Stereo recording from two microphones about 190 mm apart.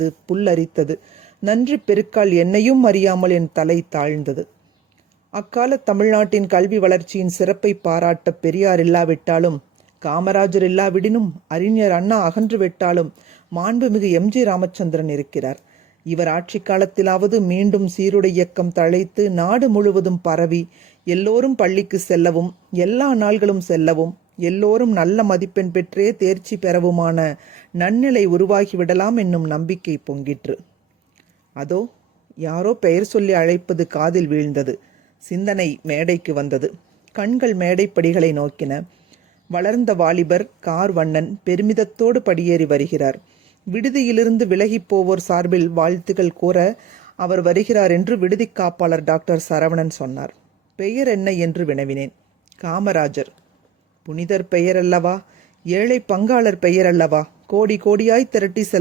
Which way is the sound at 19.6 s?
35° right (ahead or behind).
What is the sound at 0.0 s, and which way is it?
Speech, 30° right (ahead or behind).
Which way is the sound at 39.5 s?
40° right (ahead or behind).